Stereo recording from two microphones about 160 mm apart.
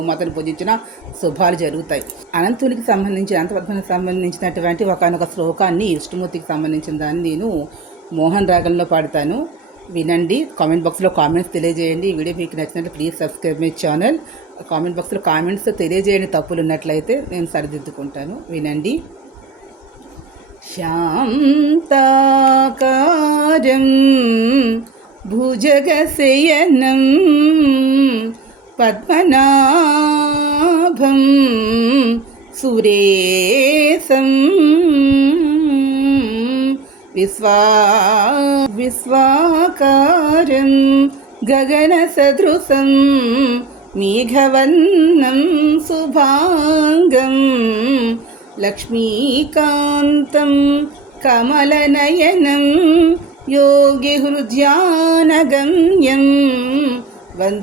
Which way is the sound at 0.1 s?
60° right (ahead or behind).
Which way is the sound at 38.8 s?
55° right (ahead or behind).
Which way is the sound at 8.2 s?
45° right (ahead or behind).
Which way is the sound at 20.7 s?
55° right (ahead or behind).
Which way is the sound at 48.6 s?
65° right (ahead or behind).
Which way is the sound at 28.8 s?
60° right (ahead or behind).